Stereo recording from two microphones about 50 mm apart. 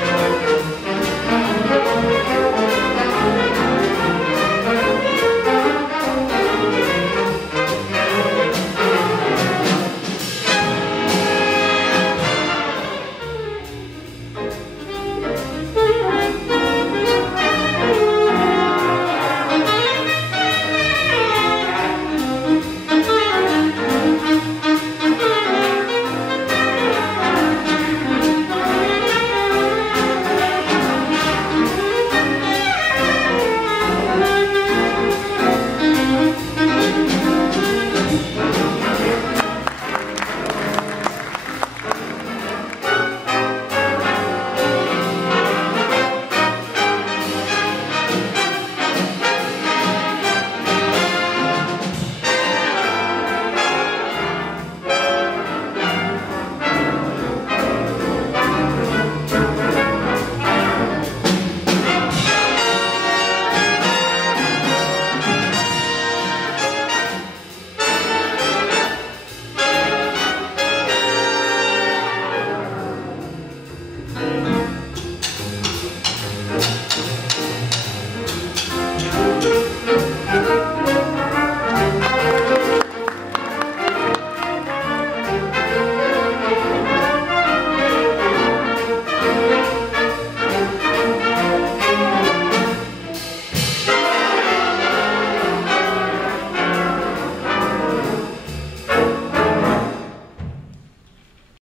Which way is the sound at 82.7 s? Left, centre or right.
Right.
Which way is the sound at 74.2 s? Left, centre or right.
Centre.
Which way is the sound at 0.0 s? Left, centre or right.
Centre.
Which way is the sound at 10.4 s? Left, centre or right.
Centre.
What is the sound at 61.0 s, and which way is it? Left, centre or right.
Brass instrument, centre.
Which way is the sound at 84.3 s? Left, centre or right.
Centre.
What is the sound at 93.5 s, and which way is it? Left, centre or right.
Brass instrument, centre.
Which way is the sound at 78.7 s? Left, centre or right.
Centre.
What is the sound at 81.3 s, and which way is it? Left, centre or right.
Brass instrument, centre.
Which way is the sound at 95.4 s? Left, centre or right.
Centre.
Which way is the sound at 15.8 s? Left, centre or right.
Centre.